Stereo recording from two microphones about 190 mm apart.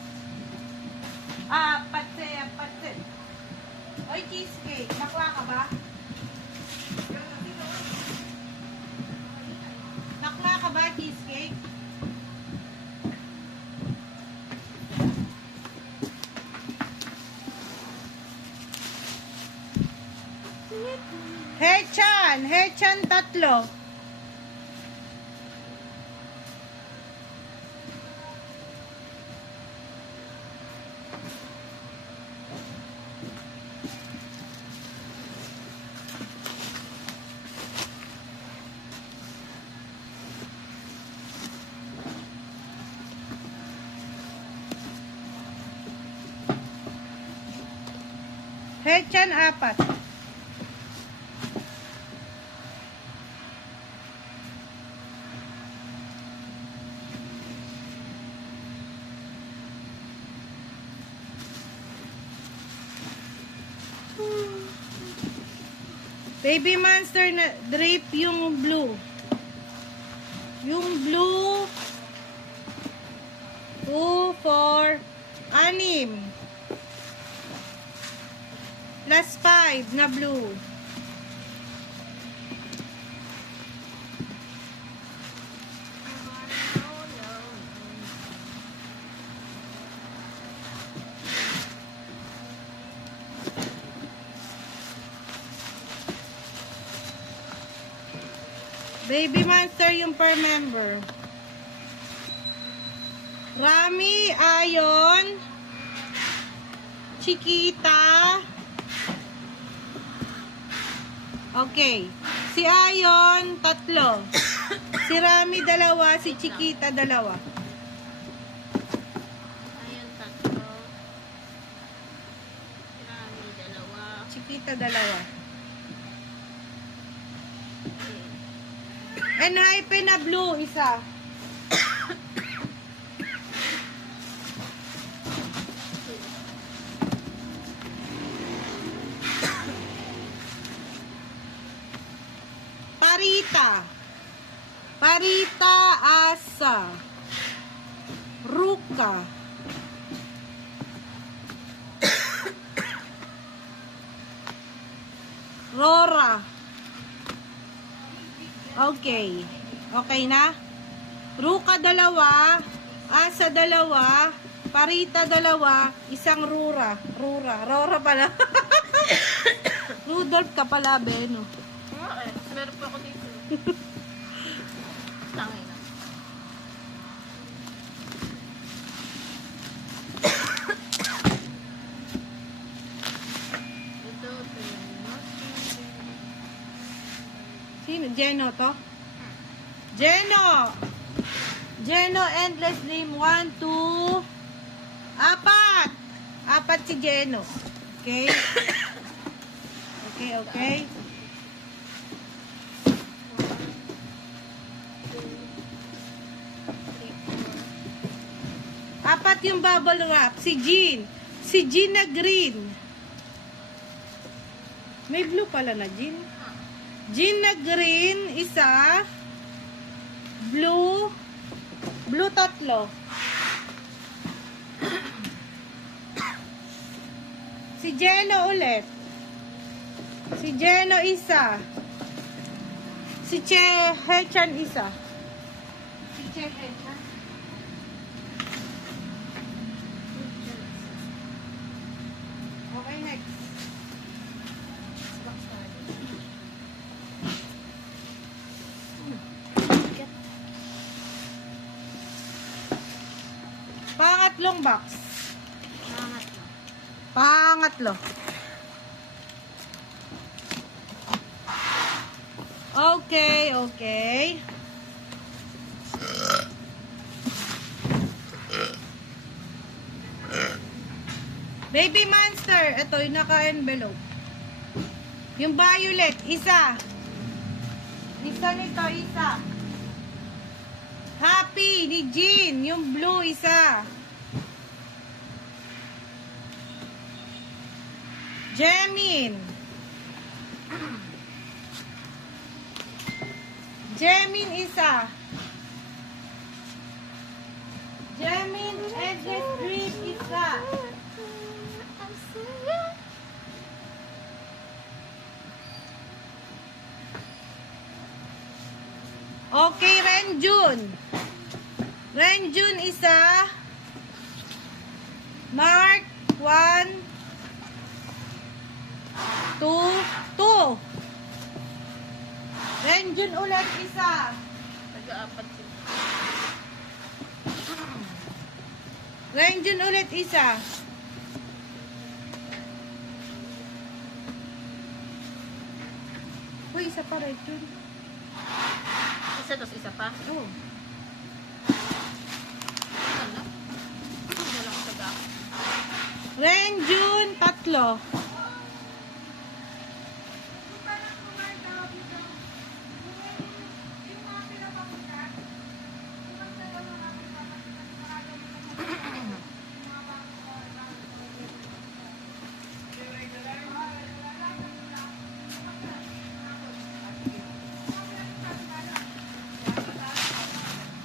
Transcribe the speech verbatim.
Ah, patse, patse. Oy, cheesecake. Bakla ka ba? Bakla ka ba, cheesecake? Hechan! Hechan tatlo. Hechan apat. Baby Monster na drape yung blue. Yung blue two, four, anim. Plus five na blue. Baby Monster yung per member. Rami, Ayon, Chiquita. Okay. Si Ayon, tatlo. Si Rami, dalawa. Si Chiquita, dalawa. Ayon, tatlo. Si Rami, dalawa. Chiquita, dalawa. And hype na blue, isa. Parita. Parita asa. Ruka. Rora. Okay. Okay na? Ruka dalawa, asa dalawa, parita dalawa, isang rura. Rura. Rora pala. Rudolph ka pala, Beno. Oo eh. Meron pa ako dito. Tangin na. Sino? Geno to? Geno! Geno endless dream. One, two, apat! Apat si Geno. Okay? Okay, okay. Apat yung bubble wrap. Si Jean. Si Jean na green. May blue pala na, Jean. Jean na green, isa. Blue. Blue tatlo. Si Jeno ulit. Si Jeno isa. Si Che Hechan isa. Si Che Hechan. Okay, next. Pangatlong box. Pangatlo. Pangatlo. Okay, okay. Baby Monster. Ito, yung naka-envelope. Yung violet, isa. Isa nito, isa. Happy ni Jean. Yung blue, isa. Jemin. Jemin, isa. Jemin, Edges Dream, isa. Okay, Renjun. Renjun, isa. Mark, one. Two. Two. Renjun ulit, isa. Taga-apat yun. Renjun ulit, isa. Uy, isa pa, Renjun. Isa, tapos isa pa? Oo. Ano? Wala ko taga. Renjun, tatlo.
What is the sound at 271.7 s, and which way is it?
A woman's voice, 40° left (ahead or behind).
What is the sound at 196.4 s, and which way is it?
A woman's voice, 50° left (ahead or behind).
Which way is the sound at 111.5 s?
30° left (ahead or behind).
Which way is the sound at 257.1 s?
25° left (ahead or behind).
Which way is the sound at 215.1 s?
40° left (ahead or behind).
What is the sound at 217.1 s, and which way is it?
A woman's voice, 40° left (ahead or behind).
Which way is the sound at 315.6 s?
50° left (ahead or behind).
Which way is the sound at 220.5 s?
40° left (ahead or behind).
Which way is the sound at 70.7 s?
35° left (ahead or behind).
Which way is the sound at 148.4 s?
30° left (ahead or behind).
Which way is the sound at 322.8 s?
30° left (ahead or behind).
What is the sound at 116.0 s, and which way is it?
A woman's voice, 40° left (ahead or behind).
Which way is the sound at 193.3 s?
30° left (ahead or behind).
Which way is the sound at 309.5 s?
35° left (ahead or behind).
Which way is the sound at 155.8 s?
25° left (ahead or behind).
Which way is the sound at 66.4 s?
45° left (ahead or behind).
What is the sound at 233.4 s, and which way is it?
A woman's voice, 35° left (ahead or behind).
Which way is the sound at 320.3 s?
45° left (ahead or behind).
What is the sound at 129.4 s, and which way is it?
A woman's voice, 45° left (ahead or behind).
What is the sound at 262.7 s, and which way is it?
Speech, 30° left (ahead or behind).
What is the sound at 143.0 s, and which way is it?
A woman's voice, 35° left (ahead or behind).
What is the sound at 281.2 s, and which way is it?
A woman's voice, 40° left (ahead or behind).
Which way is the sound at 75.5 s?
40° left (ahead or behind).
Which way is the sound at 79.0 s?
40° left (ahead or behind).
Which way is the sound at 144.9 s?
25° left (ahead or behind).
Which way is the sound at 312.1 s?
45° left (ahead or behind).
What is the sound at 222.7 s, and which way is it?
Speech, 35° left (ahead or behind).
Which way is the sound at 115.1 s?
40° left (ahead or behind).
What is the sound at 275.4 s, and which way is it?
A woman's voice, 40° left (ahead or behind).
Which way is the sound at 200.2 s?
40° left (ahead or behind).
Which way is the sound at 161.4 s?
30° left (ahead or behind).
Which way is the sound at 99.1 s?
40° left (ahead or behind).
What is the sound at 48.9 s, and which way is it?
Speech, 45° left (ahead or behind).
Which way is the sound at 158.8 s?
30° left (ahead or behind).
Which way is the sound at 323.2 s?
20° left (ahead or behind).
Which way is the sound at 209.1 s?
50° left (ahead or behind).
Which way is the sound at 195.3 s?
40° left (ahead or behind).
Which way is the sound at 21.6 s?
40° left (ahead or behind).